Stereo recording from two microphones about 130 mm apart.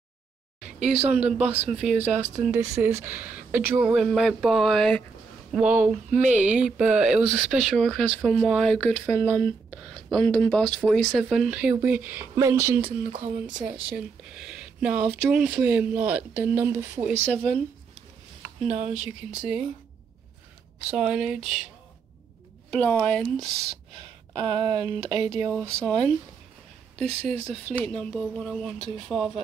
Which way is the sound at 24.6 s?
30° right (ahead or behind).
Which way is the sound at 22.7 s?
10° left (ahead or behind).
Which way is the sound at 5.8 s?
65° right (ahead or behind).